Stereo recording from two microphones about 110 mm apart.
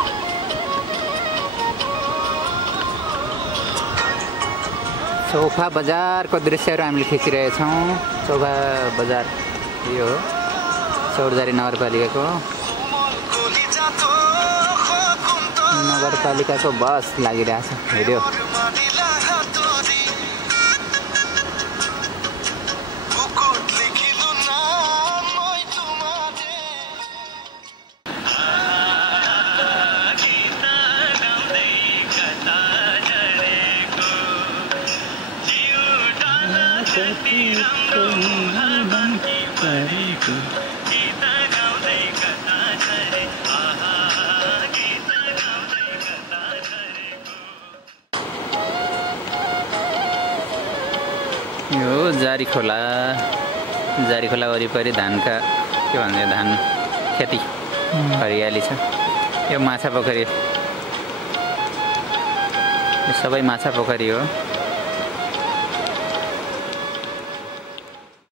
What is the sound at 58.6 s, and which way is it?
Music, 55° right (ahead or behind).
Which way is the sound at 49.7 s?
50° right (ahead or behind).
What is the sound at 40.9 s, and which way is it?
Music, 50° right (ahead or behind).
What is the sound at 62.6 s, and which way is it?
Printer, 45° right (ahead or behind).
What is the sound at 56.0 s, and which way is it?
Speech, 45° right (ahead or behind).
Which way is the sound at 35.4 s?
50° right (ahead or behind).